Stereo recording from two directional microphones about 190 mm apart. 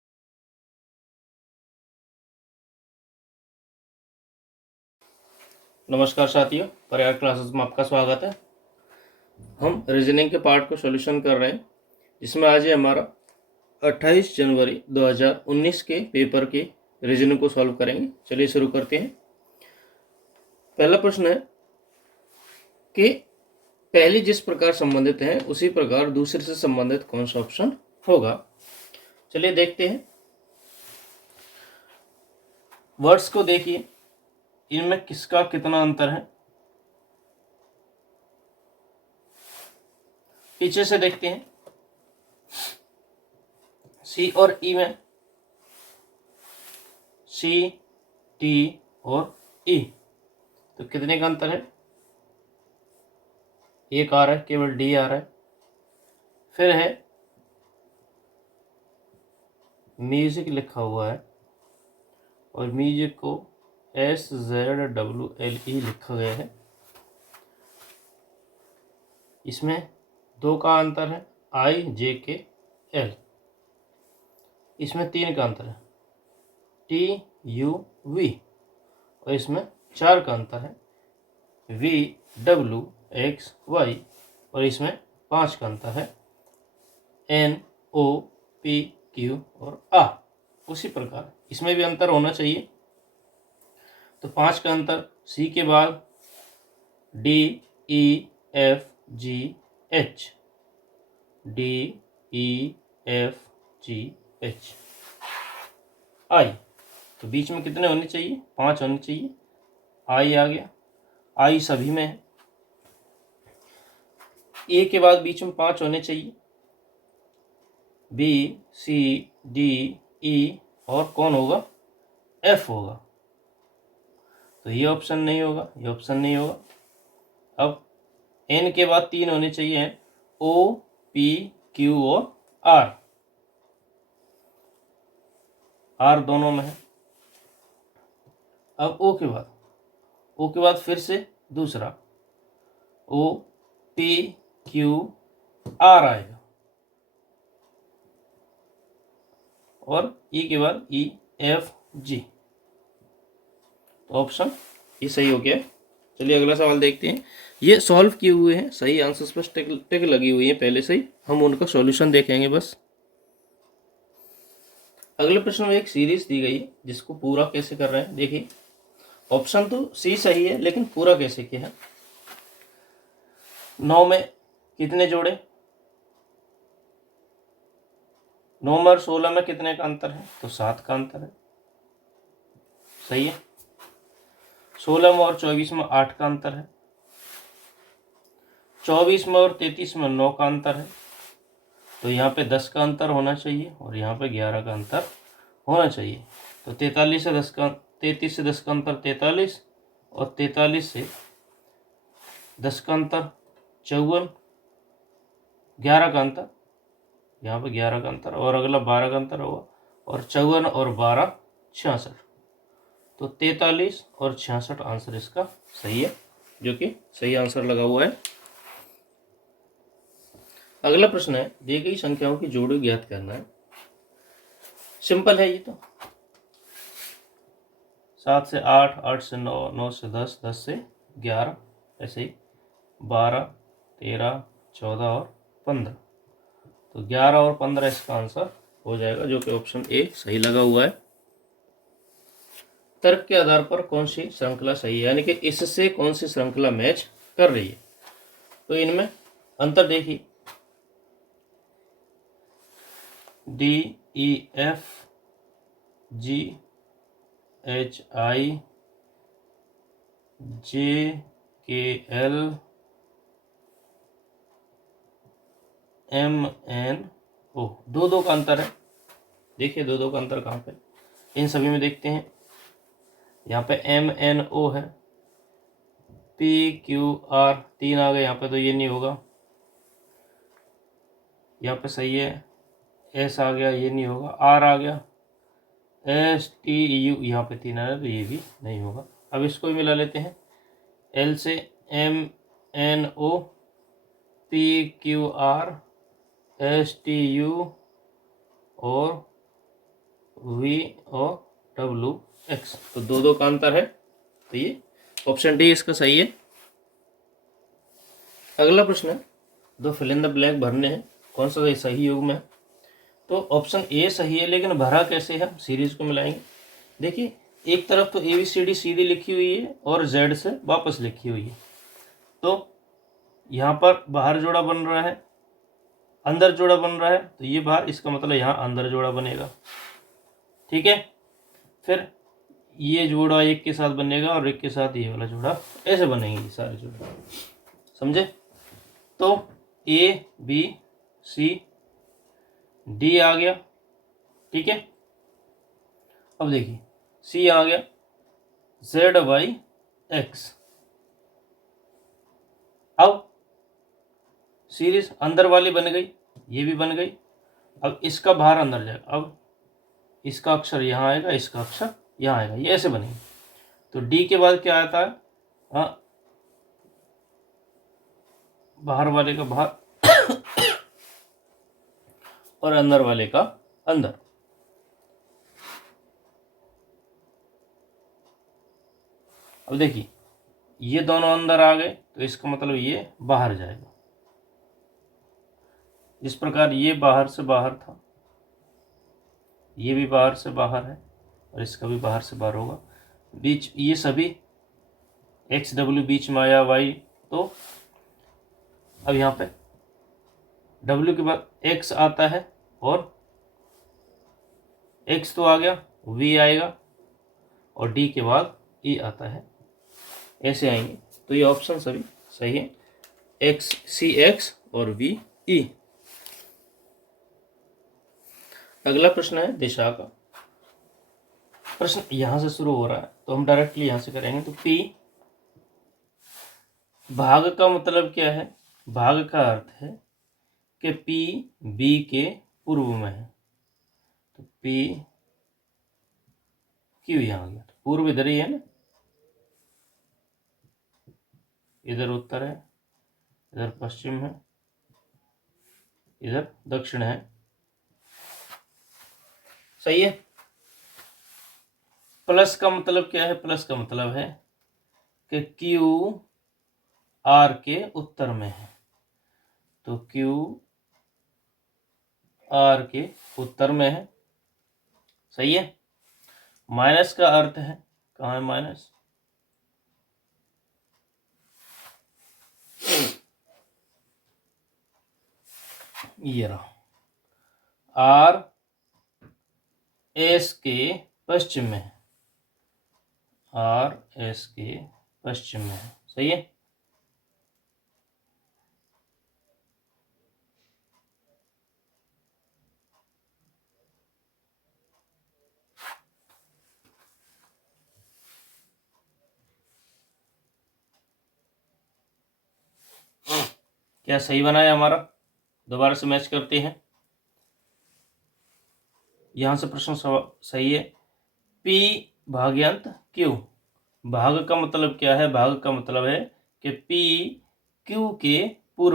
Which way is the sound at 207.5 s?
20° left (ahead or behind).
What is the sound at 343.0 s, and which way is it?
Speech, 20° left (ahead or behind).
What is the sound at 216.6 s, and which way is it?
Speech, 45° left (ahead or behind).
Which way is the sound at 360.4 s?
20° left (ahead or behind).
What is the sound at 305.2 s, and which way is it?
Speech, 55° left (ahead or behind).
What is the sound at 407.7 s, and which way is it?
Speech, 15° left (ahead or behind).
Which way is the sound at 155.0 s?
45° left (ahead or behind).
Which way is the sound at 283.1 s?
20° left (ahead or behind).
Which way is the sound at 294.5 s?
25° left (ahead or behind).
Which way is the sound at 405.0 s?
20° left (ahead or behind).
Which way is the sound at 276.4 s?
15° left (ahead or behind).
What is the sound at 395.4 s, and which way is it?
Speech, 20° left (ahead or behind).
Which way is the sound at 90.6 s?
30° left (ahead or behind).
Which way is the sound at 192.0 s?
25° left (ahead or behind).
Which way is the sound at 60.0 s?
20° left (ahead or behind).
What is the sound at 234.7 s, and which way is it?
Speech, 25° left (ahead or behind).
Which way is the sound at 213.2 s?
20° left (ahead or behind).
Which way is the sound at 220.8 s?
50° left (ahead or behind).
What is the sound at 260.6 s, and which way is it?
A man's voice, 25° left (ahead or behind).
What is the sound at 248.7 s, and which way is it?
Speech, 45° left (ahead or behind).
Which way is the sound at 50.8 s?
20° left (ahead or behind).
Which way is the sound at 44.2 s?
25° left (ahead or behind).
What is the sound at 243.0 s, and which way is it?
Speech, 45° left (ahead or behind).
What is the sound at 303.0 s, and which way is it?
Speech, 45° left (ahead or behind).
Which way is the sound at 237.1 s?
20° left (ahead or behind).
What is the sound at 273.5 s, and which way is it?
Speech, 20° left (ahead or behind).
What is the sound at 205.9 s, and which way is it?
Speech, 20° left (ahead or behind).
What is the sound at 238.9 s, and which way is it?
Speech, 40° left (ahead or behind).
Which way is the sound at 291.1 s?
20° left (ahead or behind).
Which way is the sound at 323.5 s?
20° left (ahead or behind).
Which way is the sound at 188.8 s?
25° left (ahead or behind).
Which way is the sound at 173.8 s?
20° left (ahead or behind).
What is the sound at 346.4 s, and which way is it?
Speech, 20° left (ahead or behind).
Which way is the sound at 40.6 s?
25° left (ahead or behind).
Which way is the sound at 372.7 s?
25° left (ahead or behind).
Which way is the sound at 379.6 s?
25° left (ahead or behind).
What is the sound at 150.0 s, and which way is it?
Speech, 15° left (ahead or behind).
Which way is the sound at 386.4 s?
15° left (ahead or behind).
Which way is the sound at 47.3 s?
25° left (ahead or behind).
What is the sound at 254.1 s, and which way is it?
Speech, 25° left (ahead or behind).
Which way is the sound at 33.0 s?
30° left (ahead or behind).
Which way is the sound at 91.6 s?
20° left (ahead or behind).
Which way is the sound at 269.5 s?
40° left (ahead or behind).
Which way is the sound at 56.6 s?
20° left (ahead or behind).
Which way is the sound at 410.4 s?
25° left (ahead or behind).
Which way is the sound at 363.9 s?
20° left (ahead or behind).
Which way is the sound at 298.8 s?
25° left (ahead or behind).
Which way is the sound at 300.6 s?
25° left (ahead or behind).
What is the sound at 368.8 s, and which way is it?
A man's voice, 20° left (ahead or behind).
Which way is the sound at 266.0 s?
25° left (ahead or behind).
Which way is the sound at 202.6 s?
15° left (ahead or behind).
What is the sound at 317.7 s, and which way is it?
Speech, 30° left (ahead or behind).